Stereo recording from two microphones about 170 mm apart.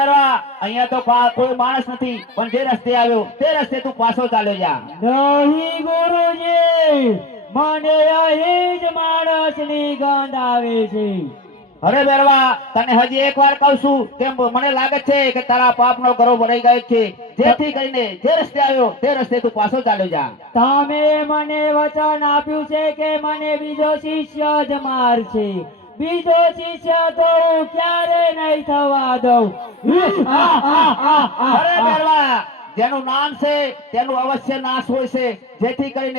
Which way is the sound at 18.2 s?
45° left (ahead or behind).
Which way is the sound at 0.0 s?
35° left (ahead or behind).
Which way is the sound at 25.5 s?
45° left (ahead or behind).